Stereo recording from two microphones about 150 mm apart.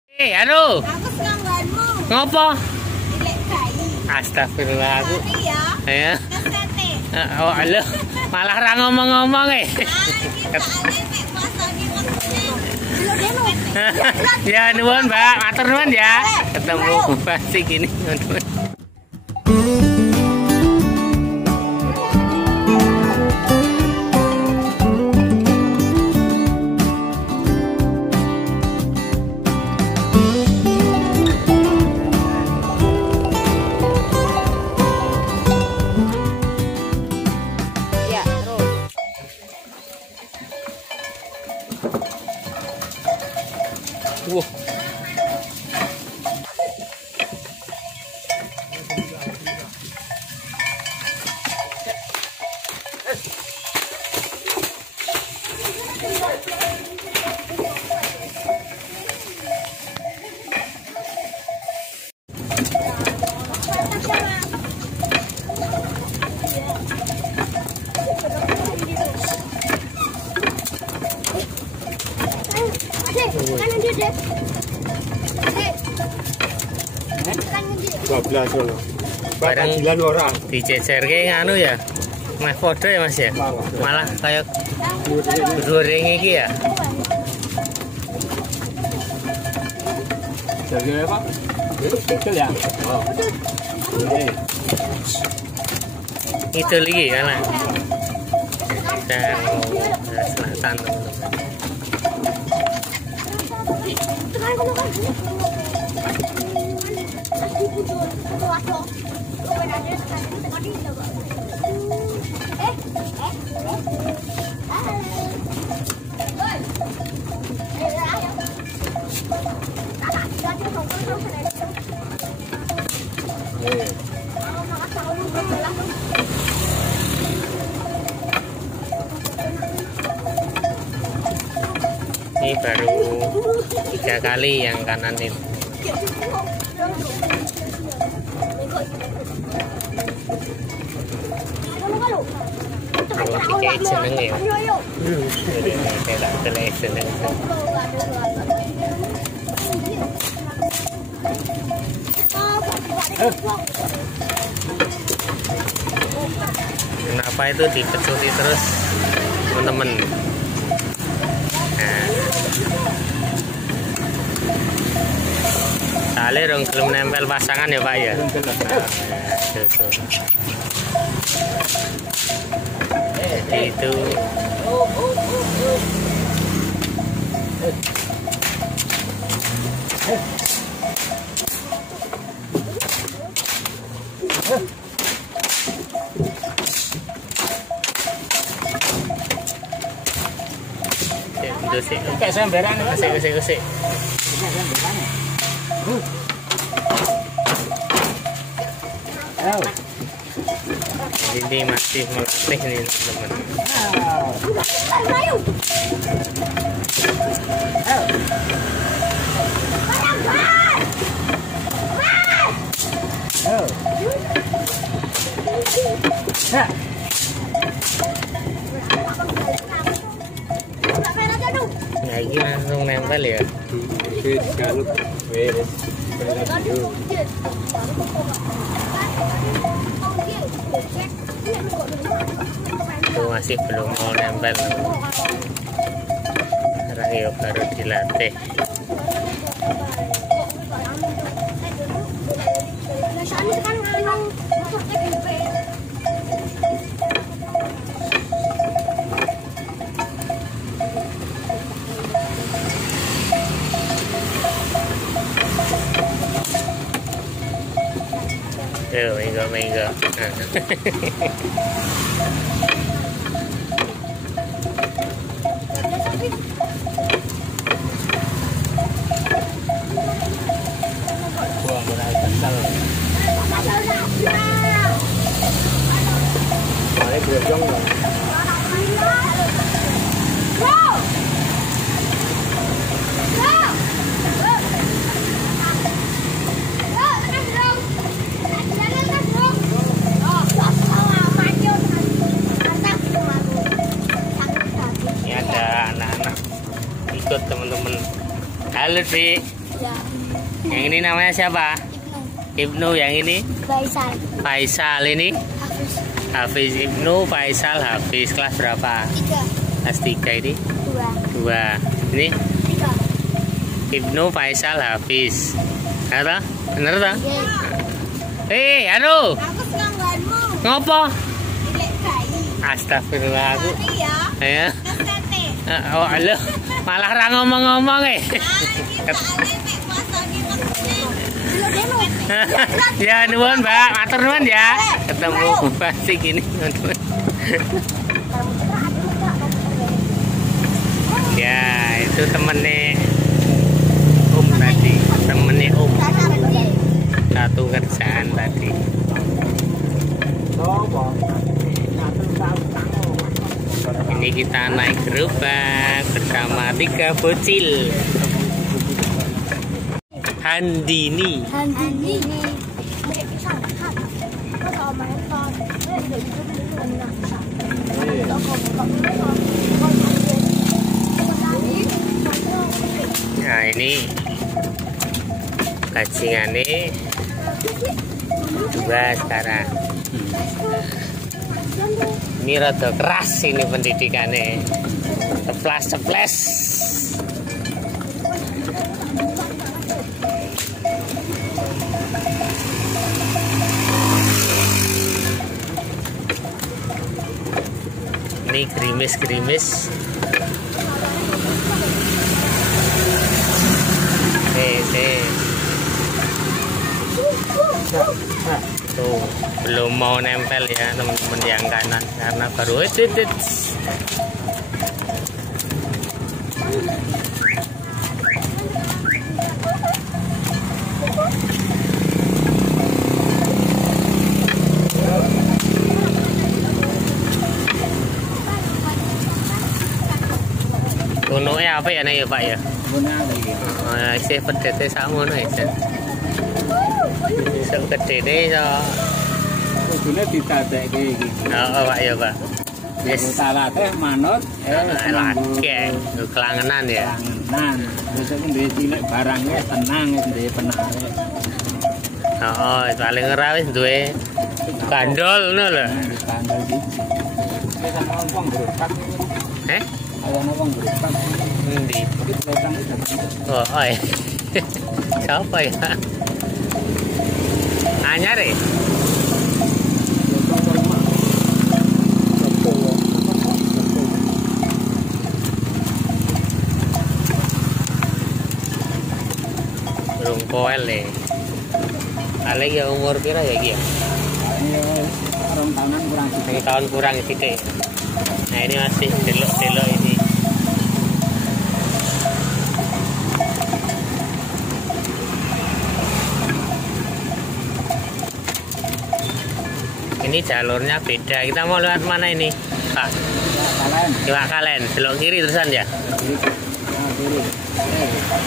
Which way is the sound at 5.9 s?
Centre (ahead or behind).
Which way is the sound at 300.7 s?
5° left (ahead or behind).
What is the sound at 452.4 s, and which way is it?
Speech, 10° left (ahead or behind).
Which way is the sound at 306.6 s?
20° left (ahead or behind).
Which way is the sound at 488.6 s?
10° left (ahead or behind).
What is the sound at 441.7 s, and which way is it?
Speech, 15° left (ahead or behind).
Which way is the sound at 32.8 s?
Centre (ahead or behind).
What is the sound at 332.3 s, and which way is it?
Speech, 10° left (ahead or behind).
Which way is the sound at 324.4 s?
Centre (ahead or behind).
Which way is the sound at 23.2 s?
Centre (ahead or behind).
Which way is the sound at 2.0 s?
10° right (ahead or behind).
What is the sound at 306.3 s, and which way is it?
Speech, centre (ahead or behind).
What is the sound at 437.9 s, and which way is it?
Speech, 30° left (ahead or behind).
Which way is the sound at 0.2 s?
Centre (ahead or behind).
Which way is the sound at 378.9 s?
15° right (ahead or behind).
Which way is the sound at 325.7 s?
5° left (ahead or behind).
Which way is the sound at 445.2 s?
10° left (ahead or behind).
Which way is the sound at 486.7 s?
10° left (ahead or behind).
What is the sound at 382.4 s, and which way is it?
Speech, 5° left (ahead or behind).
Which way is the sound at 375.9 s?
Centre (ahead or behind).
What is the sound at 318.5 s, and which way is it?
Speech, 5° left (ahead or behind).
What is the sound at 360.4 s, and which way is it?
Speech, centre (ahead or behind).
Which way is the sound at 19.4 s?
Centre (ahead or behind).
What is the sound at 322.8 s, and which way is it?
Speech, 20° right (ahead or behind).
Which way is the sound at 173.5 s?
10° left (ahead or behind).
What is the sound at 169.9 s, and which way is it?
Speech, 15° left (ahead or behind).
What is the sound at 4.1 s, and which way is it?
Speech, 15° right (ahead or behind).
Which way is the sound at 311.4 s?
5° left (ahead or behind).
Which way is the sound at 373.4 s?
10° right (ahead or behind).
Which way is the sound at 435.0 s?
25° left (ahead or behind).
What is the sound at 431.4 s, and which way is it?
Speech, 5° left (ahead or behind).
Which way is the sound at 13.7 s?
10° left (ahead or behind).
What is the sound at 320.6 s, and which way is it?
Speech, 5° right (ahead or behind).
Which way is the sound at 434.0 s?
15° left (ahead or behind).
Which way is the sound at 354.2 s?
5° right (ahead or behind).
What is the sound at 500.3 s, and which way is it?
Speech, 10° left (ahead or behind).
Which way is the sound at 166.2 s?
10° left (ahead or behind).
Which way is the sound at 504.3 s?
5° left (ahead or behind).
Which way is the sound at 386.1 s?
25° left (ahead or behind).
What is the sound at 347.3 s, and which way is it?
Speech, 5° left (ahead or behind).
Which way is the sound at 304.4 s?
5° left (ahead or behind).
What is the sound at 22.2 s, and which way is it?
Music, 5° left (ahead or behind).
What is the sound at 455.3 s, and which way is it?
Speech, 10° left (ahead or behind).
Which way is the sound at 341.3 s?
Centre (ahead or behind).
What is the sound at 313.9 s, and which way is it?
Speech, 15° left (ahead or behind).